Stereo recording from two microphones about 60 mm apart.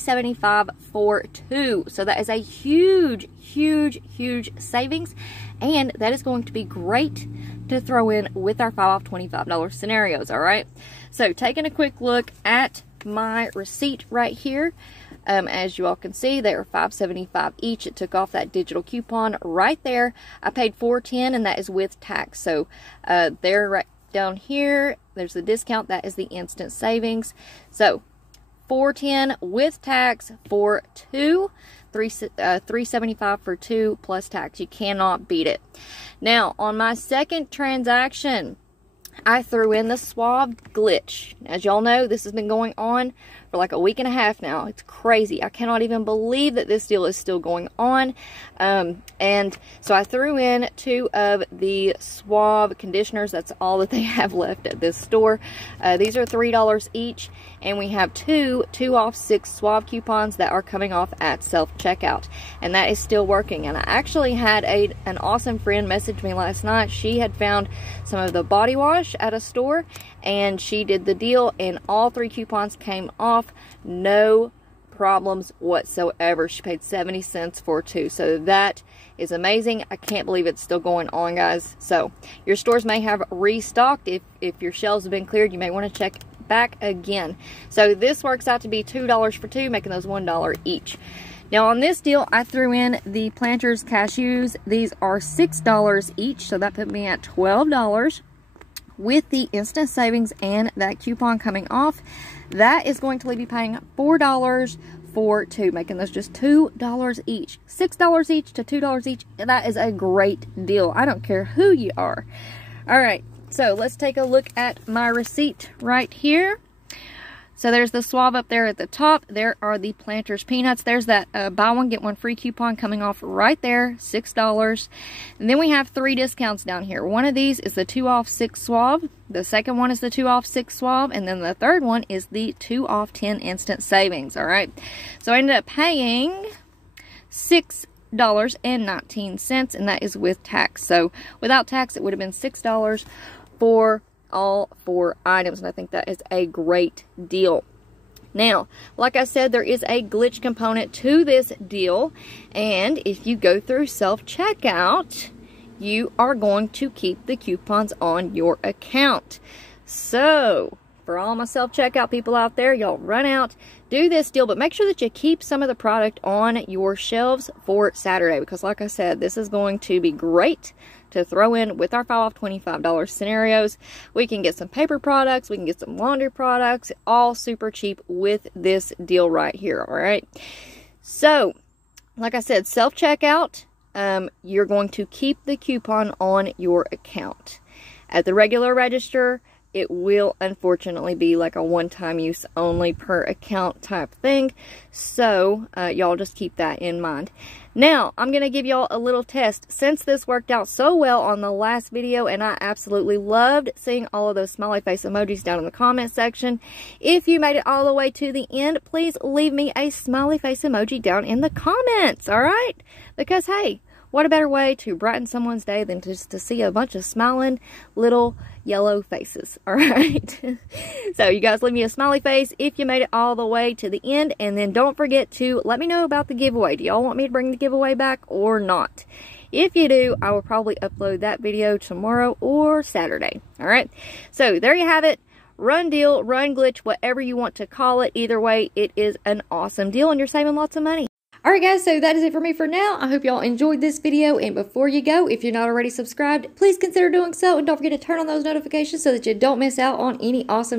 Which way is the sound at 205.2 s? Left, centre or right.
Left.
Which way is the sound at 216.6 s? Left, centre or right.
Left.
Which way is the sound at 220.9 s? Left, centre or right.
Left.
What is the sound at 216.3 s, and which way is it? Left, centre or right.
Speech, left.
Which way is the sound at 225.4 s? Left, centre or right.
Left.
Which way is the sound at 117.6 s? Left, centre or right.
Left.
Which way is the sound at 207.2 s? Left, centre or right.
Left.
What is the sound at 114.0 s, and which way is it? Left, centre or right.
Speech, left.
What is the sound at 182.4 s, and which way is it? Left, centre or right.
Speech, centre.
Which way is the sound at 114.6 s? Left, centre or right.
Left.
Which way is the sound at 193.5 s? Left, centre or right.
Centre.